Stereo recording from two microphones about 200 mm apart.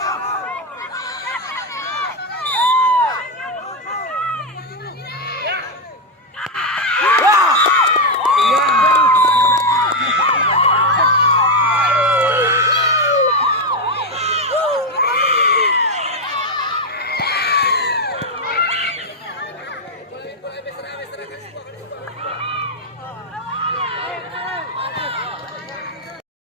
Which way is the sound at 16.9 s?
50° left (ahead or behind).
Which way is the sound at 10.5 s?
30° left (ahead or behind).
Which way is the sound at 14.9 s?
55° left (ahead or behind).